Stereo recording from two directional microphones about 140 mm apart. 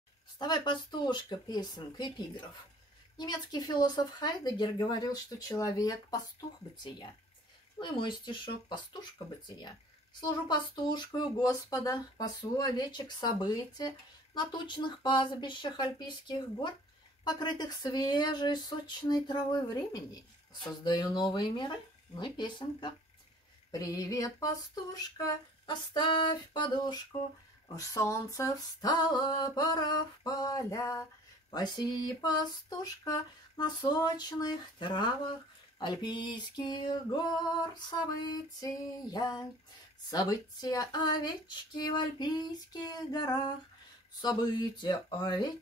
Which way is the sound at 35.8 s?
30° left (ahead or behind).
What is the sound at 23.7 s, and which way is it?
Female singing, 25° left (ahead or behind).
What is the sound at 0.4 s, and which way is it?
Speech, 30° left (ahead or behind).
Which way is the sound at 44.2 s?
30° left (ahead or behind).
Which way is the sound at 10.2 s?
30° left (ahead or behind).